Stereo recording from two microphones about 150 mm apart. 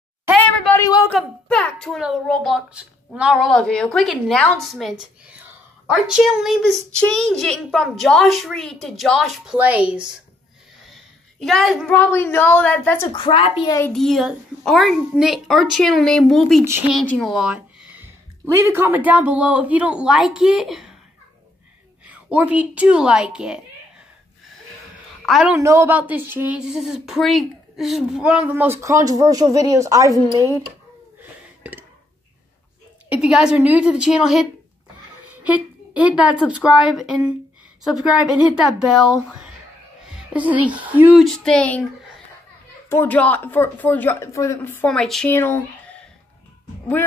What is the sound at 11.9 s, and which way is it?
A woman's voice, 15° left (ahead or behind).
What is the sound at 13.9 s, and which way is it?
A child's voice, centre (ahead or behind).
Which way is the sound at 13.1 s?
35° left (ahead or behind).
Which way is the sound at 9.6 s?
10° right (ahead or behind).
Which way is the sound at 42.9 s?
10° left (ahead or behind).